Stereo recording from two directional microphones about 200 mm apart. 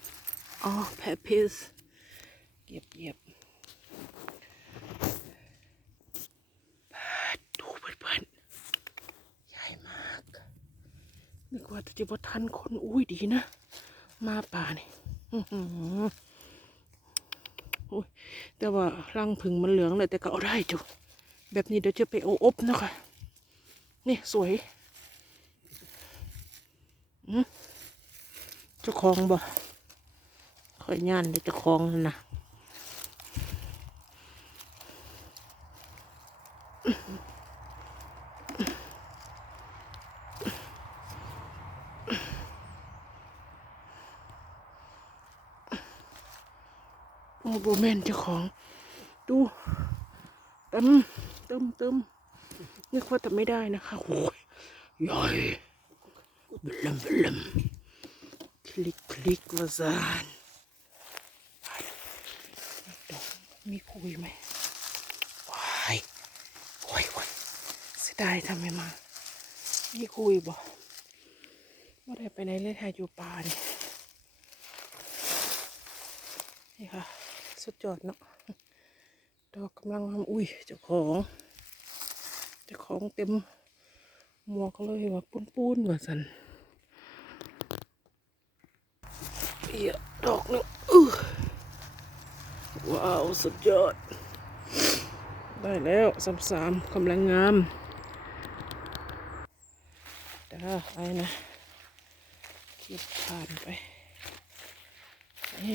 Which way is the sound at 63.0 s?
5° left (ahead or behind).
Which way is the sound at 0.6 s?
Centre (ahead or behind).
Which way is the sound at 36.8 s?
5° left (ahead or behind).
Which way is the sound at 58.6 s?
5° left (ahead or behind).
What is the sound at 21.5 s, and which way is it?
Speech, centre (ahead or behind).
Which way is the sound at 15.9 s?
15° left (ahead or behind).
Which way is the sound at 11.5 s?
10° left (ahead or behind).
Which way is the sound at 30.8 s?
5° right (ahead or behind).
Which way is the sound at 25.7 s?
55° right (ahead or behind).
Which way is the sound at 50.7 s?
10° right (ahead or behind).